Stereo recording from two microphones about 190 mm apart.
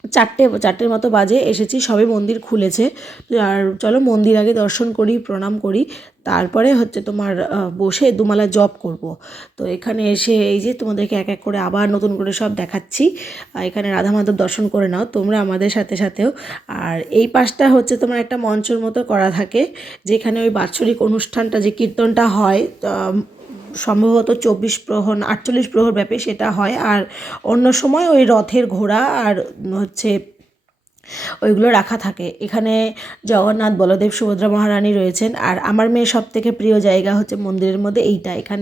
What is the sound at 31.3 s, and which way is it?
A woman's voice, 10° left (ahead or behind).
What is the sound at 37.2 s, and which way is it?
A woman's voice, 15° left (ahead or behind).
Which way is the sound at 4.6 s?
20° left (ahead or behind).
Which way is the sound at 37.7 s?
5° left (ahead or behind).